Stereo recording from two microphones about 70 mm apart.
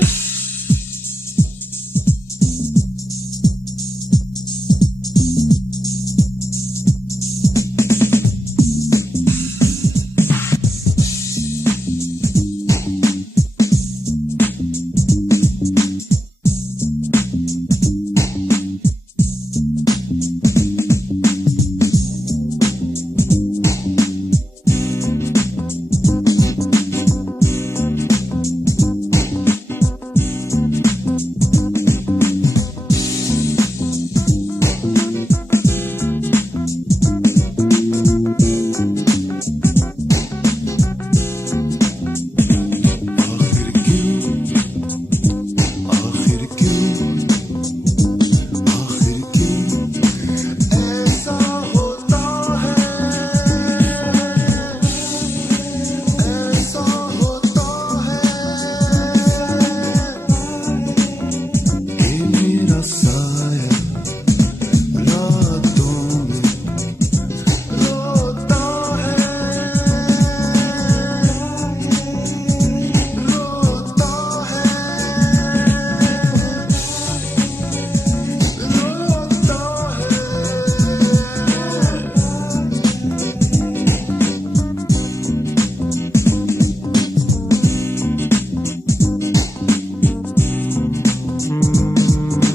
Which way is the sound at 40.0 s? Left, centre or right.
Left.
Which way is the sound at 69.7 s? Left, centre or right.
Left.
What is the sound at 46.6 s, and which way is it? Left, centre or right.
Music, left.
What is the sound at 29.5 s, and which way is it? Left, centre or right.
Music, left.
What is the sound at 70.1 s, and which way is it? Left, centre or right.
Music, left.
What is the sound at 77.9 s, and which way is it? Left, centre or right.
Music, left.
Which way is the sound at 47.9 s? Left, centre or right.
Left.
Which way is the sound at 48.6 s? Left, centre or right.
Left.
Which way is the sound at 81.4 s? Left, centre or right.
Left.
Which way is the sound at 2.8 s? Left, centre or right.
Left.